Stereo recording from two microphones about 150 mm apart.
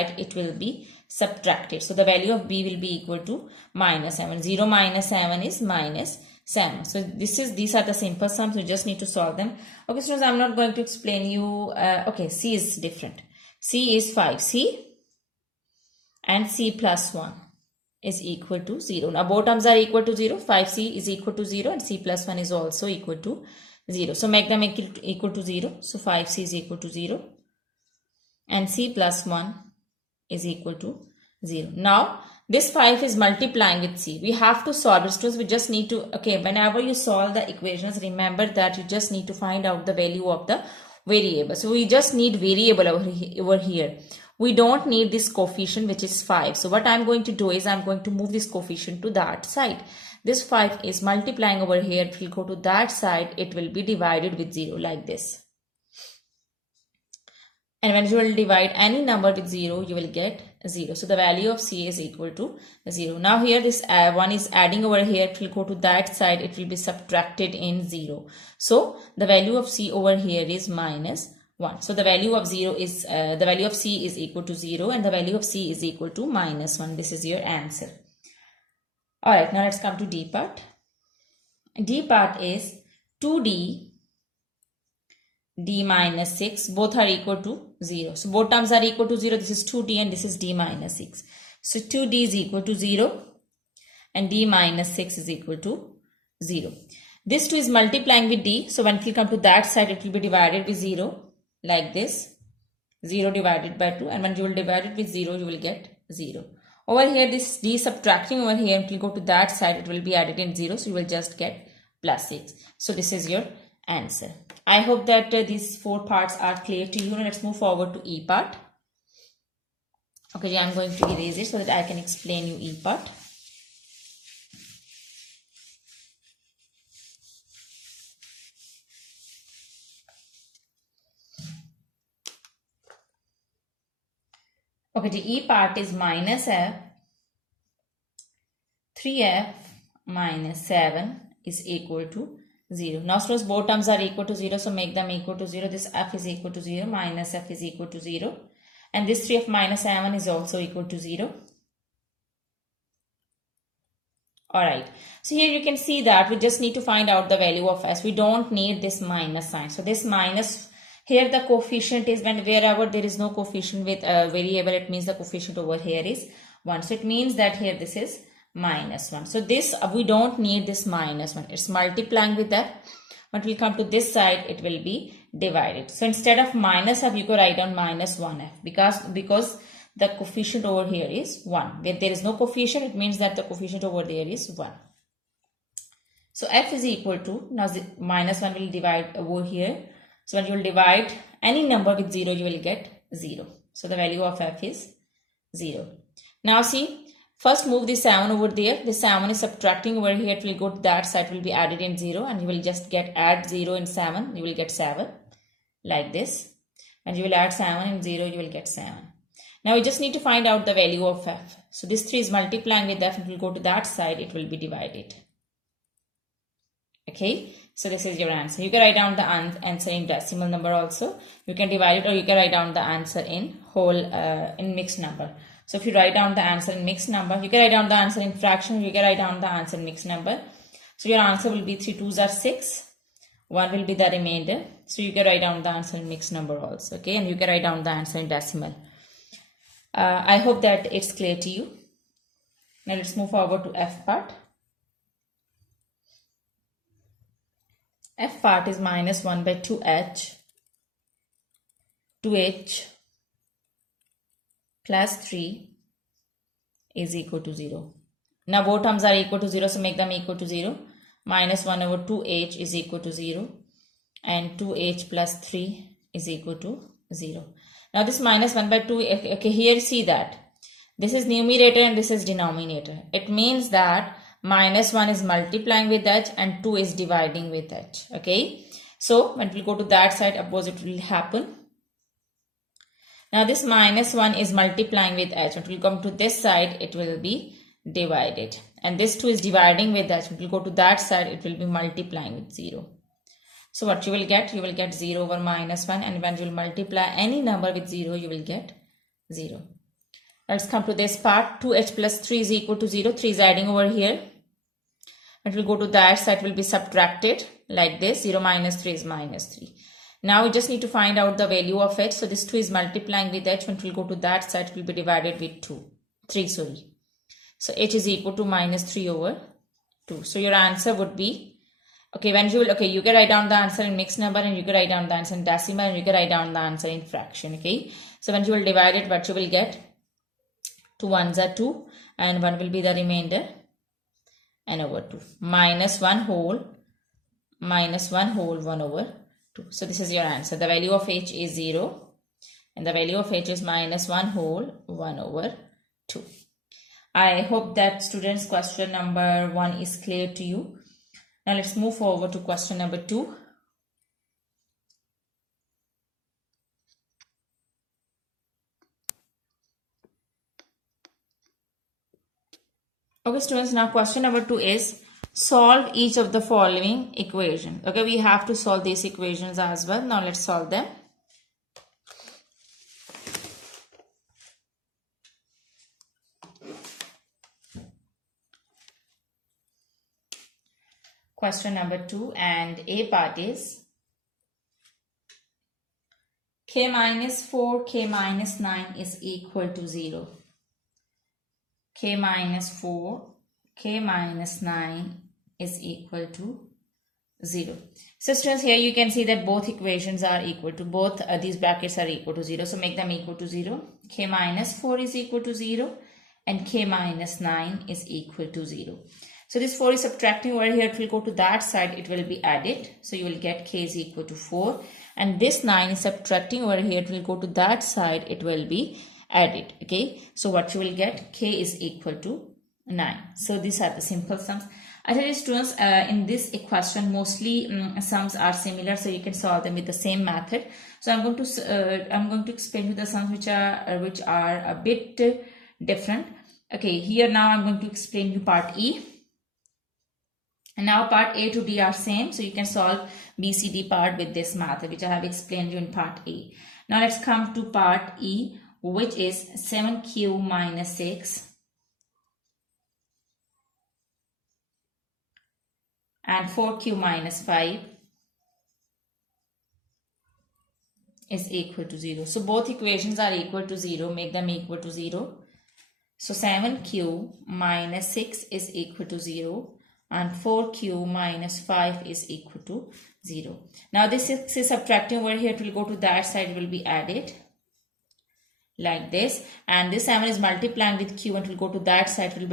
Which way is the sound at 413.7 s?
70° left (ahead or behind).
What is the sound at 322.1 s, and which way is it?
A woman's voice, 35° left (ahead or behind).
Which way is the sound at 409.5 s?
70° left (ahead or behind).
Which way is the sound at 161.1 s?
55° left (ahead or behind).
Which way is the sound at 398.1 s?
70° left (ahead or behind).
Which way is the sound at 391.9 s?
90° left.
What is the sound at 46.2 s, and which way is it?
A woman's voice, 30° left (ahead or behind).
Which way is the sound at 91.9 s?
60° left (ahead or behind).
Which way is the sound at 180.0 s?
50° left (ahead or behind).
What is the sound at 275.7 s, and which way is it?
A woman's voice, 30° left (ahead or behind).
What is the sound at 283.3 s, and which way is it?
A woman's voice, 50° left (ahead or behind).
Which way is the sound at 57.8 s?
45° left (ahead or behind).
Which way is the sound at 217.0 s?
45° left (ahead or behind).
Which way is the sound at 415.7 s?
30° left (ahead or behind).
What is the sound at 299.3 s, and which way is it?
A woman's voice, 40° left (ahead or behind).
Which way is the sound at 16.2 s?
50° left (ahead or behind).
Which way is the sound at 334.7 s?
40° left (ahead or behind).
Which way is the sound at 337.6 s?
40° left (ahead or behind).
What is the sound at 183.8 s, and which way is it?
Speech, 40° left (ahead or behind).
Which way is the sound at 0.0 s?
45° left (ahead or behind).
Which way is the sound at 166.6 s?
70° left (ahead or behind).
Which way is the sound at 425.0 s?
85° left.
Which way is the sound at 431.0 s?
85° left.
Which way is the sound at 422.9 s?
55° left (ahead or behind).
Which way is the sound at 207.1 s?
50° left (ahead or behind).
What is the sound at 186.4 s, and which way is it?
A woman's voice, 60° left (ahead or behind).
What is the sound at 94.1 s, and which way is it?
A woman's voice, 55° left (ahead or behind).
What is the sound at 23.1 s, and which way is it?
A woman's voice, 35° left (ahead or behind).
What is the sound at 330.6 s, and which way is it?
Speech, 40° left (ahead or behind).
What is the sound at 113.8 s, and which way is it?
Speech, 50° left (ahead or behind).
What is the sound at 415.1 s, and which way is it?
A woman's voice, 50° left (ahead or behind).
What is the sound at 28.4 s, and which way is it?
A woman's voice, 45° left (ahead or behind).